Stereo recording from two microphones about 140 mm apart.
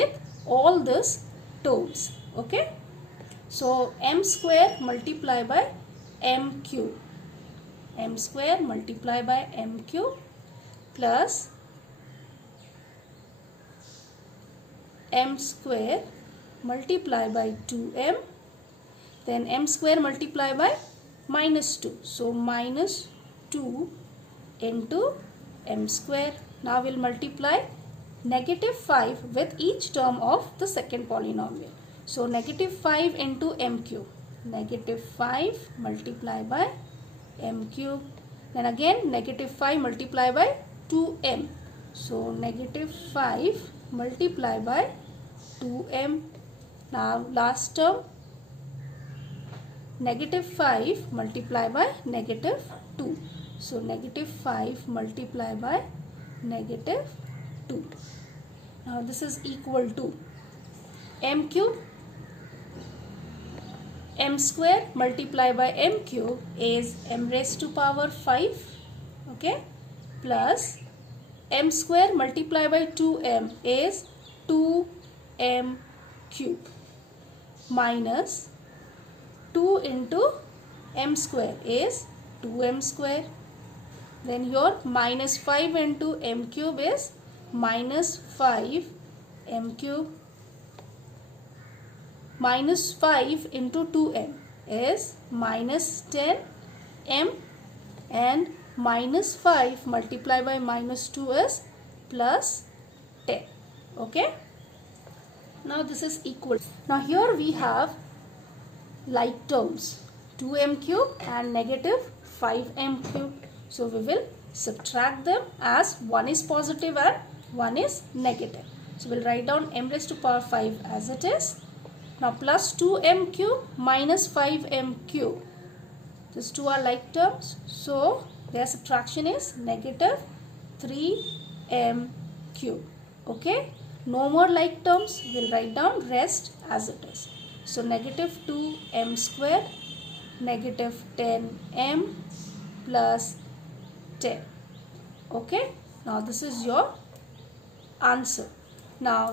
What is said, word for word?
with all these terms. Okay, so m square multiply by m cube, m square multiply by m cube plus m square multiply by two m, then m square multiply by minus two, so minus two into m square. Now we'll multiply negative five with each term of the second polynomial. So negative five into m cube, negative five multiply by m cube, then again negative five multiply by two m, so negative five multiply by two m. Now last term negative five multiply by negative two, so negative five multiply by negative two. Now this is equal to m cube, m square multiply by m cube is m raised to power five, okay, plus m square multiply by two m is two m cube, minus two into m square is two m square, then your minus five into m cube is minus five m cube, minus five into two m is minus ten m, and minus five multiplied by minus two is plus ten. Okay, now this is equal. Now here we have like terms, two m cube and negative five m cube. So we will subtract them as one is positive and one is negative. So we'll write down m raised to power five as it is. Now plus two m cube minus five m cube. These two are like terms. So their subtraction is negative three m cube. Okay. No more like terms. We'll write down rest as it is. So negative two m square, negative ten m plus ten. Okay. Now this is your answer. Now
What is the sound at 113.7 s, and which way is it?
A woman's voice, 40° left (ahead or behind).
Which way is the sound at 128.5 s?
40° left (ahead or behind).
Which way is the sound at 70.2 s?
40° left (ahead or behind).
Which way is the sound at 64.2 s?
40° left (ahead or behind).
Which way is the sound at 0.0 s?
45° left (ahead or behind).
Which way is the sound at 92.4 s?
35° left (ahead or behind).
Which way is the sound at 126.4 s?
40° left (ahead or behind).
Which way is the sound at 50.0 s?
35° left (ahead or behind).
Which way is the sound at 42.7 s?
30° left (ahead or behind).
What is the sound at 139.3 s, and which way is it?
A woman's voice, 40° left (ahead or behind).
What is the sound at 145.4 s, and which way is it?
A woman's voice, 40° left (ahead or behind).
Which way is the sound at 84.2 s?
35° left (ahead or behind).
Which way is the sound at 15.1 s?
40° left (ahead or behind).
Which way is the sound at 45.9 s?
35° left (ahead or behind).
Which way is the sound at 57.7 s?
45° left (ahead or behind).